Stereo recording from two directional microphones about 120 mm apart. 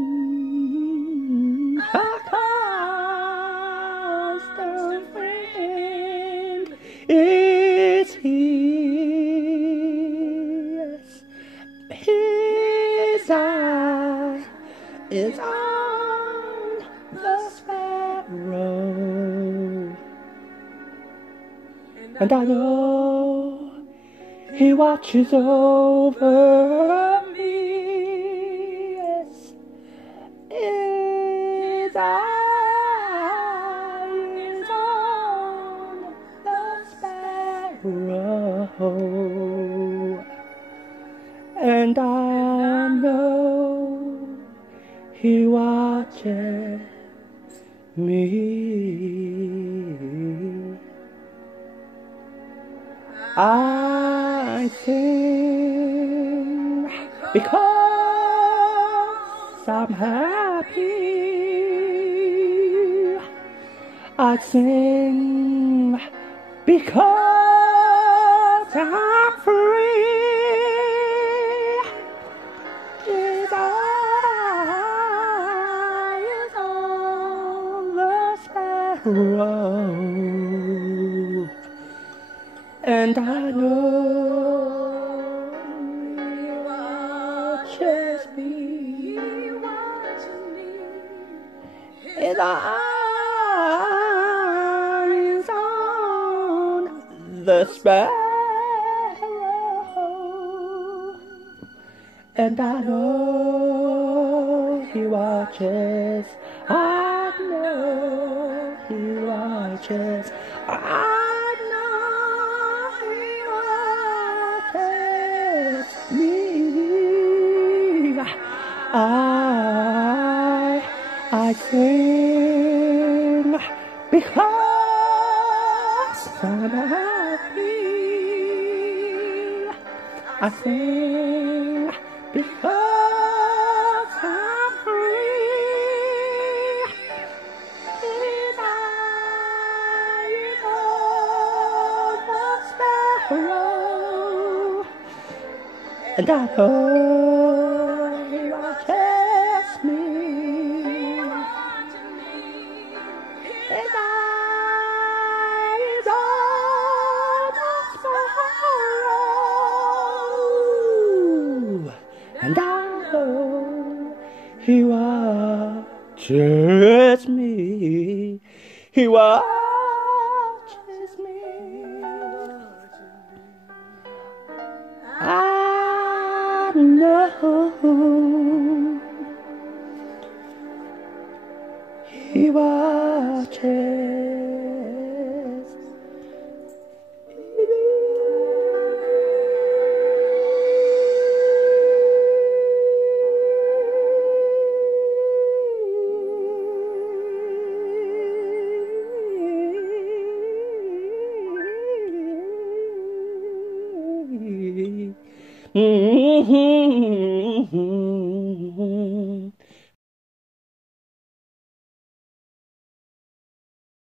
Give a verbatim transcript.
constant friend is He. His eye is on the sparrow, and I know He watches over me. Yes, His eye is on the sparrow, and I know He watches me. I sing because I'm happy. I sing because I'm free. His eye is on the sparrow, and I know He watches me. He watches me. His eye is on the sparrow, and I know He watches. I know He watches. I I, I sing because I'm happy. I sing because I'm free. His eye is on the sparrow, and I know and I know He watches me. He watches me. I know He watches. Mm-hmm.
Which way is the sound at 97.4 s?
10° right (ahead or behind).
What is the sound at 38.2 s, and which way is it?
Music, 35° right (ahead or behind).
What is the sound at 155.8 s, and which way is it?
Female singing, 35° right (ahead or behind).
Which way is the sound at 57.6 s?
35° right (ahead or behind).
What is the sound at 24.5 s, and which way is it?
Music, 10° right (ahead or behind).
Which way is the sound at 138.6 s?
30° right (ahead or behind).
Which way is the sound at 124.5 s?
30° right (ahead or behind).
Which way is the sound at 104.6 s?
40° right (ahead or behind).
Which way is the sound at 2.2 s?
30° right (ahead or behind).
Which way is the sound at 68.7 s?
15° right (ahead or behind).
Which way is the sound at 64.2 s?
15° right (ahead or behind).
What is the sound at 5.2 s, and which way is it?
Music, 35° right (ahead or behind).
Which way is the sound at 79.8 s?
35° right (ahead or behind).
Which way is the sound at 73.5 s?
30° right (ahead or behind).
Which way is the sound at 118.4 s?
35° right (ahead or behind).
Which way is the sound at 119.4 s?
35° right (ahead or behind).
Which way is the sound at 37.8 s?
30° right (ahead or behind).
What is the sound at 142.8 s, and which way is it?
Music, 30° right (ahead or behind).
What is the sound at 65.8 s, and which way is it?
Music, 15° right (ahead or behind).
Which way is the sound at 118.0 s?
15° right (ahead or behind).